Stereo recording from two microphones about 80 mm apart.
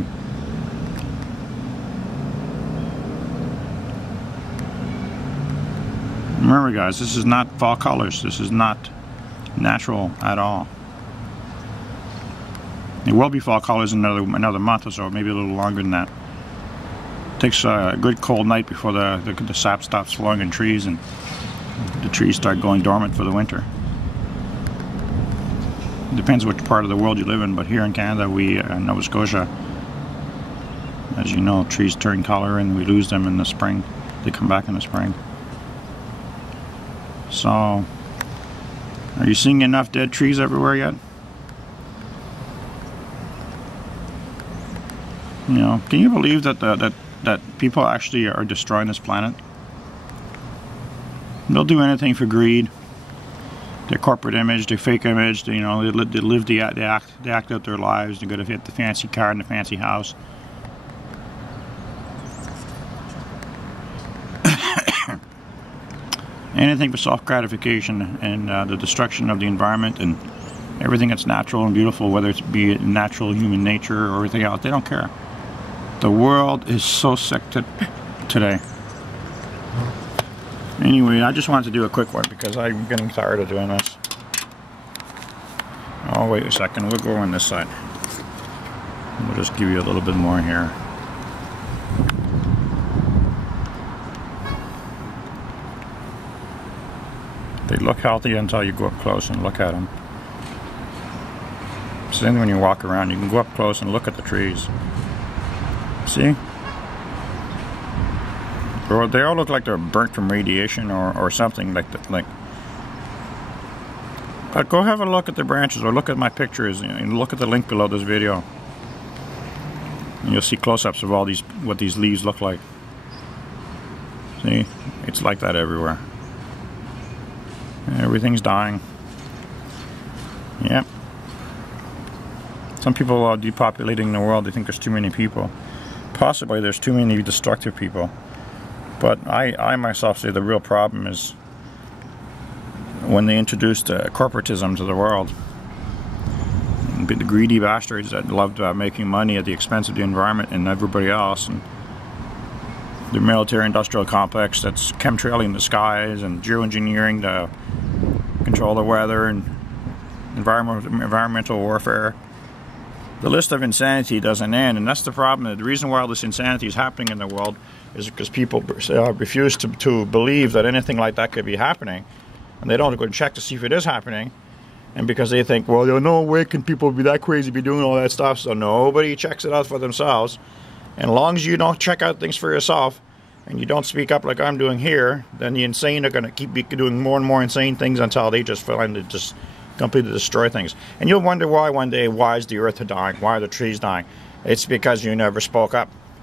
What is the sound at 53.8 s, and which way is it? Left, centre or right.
Speech, centre.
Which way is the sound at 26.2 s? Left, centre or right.
Centre.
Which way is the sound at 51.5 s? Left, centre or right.
Centre.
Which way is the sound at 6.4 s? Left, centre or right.
Centre.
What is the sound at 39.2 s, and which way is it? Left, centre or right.
Speech, centre.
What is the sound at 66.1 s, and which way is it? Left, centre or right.
Speech, centre.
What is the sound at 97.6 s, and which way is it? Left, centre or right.
Speech, centre.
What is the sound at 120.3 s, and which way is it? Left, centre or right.
Speech, centre.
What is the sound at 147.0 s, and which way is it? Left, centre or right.
Speech, centre.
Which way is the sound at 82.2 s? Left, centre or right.
Centre.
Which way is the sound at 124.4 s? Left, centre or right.
Centre.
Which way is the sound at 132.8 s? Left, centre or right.
Centre.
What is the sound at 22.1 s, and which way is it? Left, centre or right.
Speech, centre.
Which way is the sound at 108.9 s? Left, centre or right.
Centre.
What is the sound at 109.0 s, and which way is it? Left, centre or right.
Speech, left.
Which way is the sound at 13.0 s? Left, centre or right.
Centre.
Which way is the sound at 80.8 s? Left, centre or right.
Centre.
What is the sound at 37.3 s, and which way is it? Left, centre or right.
Speech, centre.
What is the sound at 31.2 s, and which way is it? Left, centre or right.
Speech, centre.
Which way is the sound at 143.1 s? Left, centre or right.
Centre.